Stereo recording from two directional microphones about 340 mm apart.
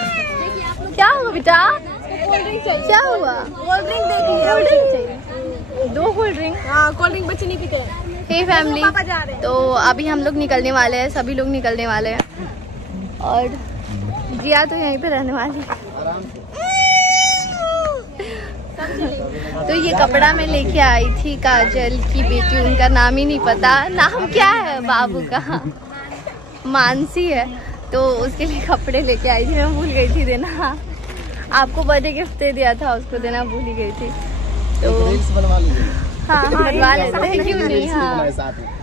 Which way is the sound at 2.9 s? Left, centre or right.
Centre.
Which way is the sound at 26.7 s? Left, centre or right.
Centre.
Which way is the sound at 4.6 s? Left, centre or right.
Centre.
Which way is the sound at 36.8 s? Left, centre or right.
Centre.